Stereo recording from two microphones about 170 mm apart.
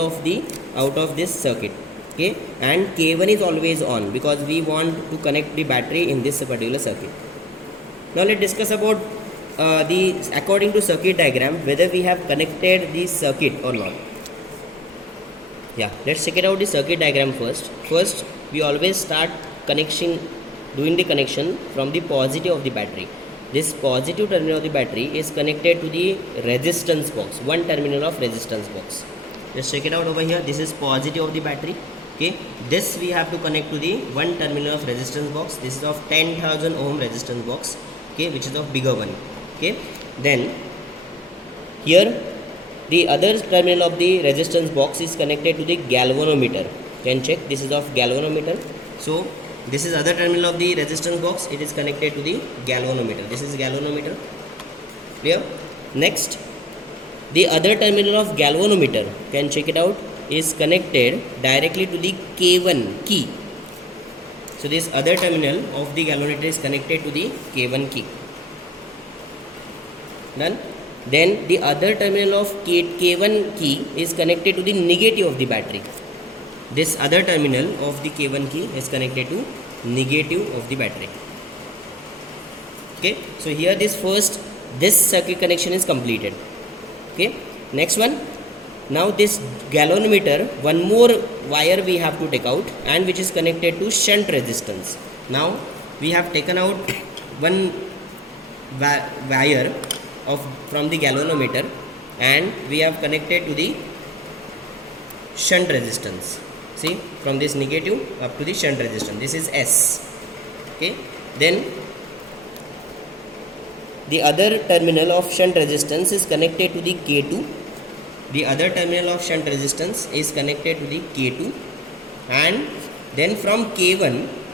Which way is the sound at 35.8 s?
60° right (ahead or behind).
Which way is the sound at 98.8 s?
80° right.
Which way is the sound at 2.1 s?
65° right (ahead or behind).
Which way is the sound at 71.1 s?
60° right (ahead or behind).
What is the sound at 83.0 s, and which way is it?
A man's voice, 70° right (ahead or behind).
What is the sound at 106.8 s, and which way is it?
Speech, 85° right.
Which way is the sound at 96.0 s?
75° right (ahead or behind).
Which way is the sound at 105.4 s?
85° right.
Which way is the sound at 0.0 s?
75° right (ahead or behind).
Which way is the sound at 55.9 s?
60° right (ahead or behind).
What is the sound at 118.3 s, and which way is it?
Speech, 65° right (ahead or behind).